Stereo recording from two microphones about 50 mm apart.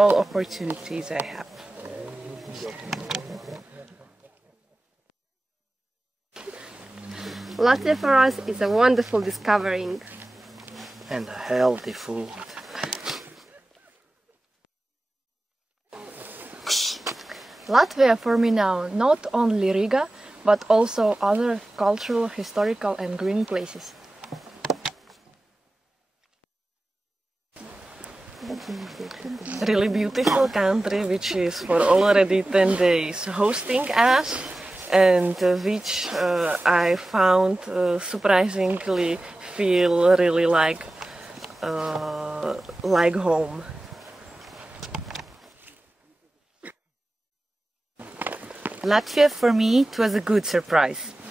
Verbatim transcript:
all opportunities I have. Latte for us is a wonderful discovering. And healthy food. Latvia for me now, not only Riga, but also other cultural, historical and green places. Really beautiful country, which is for already ten days hosting us, and uh, which uh, I found uh, surprisingly feel really like uh, like home. Latvia for me, it was a good surprise.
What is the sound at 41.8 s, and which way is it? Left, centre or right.
Speech, centre.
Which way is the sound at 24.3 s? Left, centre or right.
Centre.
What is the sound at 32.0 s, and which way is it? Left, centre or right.
Speech, centre.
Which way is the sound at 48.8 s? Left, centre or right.
Centre.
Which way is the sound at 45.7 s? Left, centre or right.
Right.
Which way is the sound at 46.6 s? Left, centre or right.
Right.